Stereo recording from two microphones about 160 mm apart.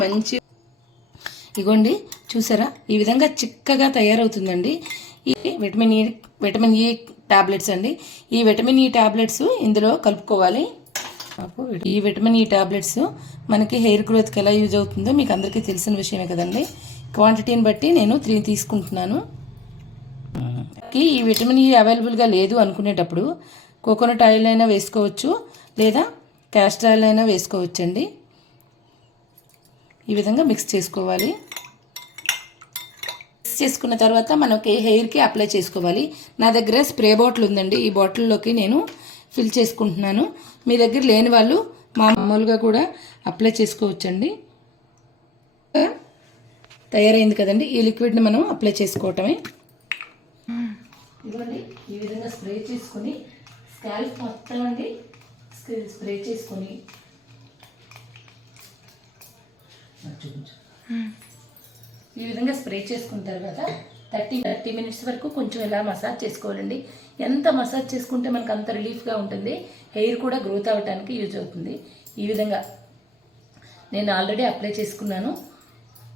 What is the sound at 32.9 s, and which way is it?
Dishes, 20° right (ahead or behind).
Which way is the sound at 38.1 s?
55° left (ahead or behind).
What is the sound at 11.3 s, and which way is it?
Speech, 40° left (ahead or behind).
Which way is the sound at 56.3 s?
Centre (ahead or behind).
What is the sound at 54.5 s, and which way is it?
A woman's voice, centre (ahead or behind).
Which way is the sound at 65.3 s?
20° right (ahead or behind).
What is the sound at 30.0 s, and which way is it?
Speech, 40° left (ahead or behind).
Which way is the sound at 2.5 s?
40° left (ahead or behind).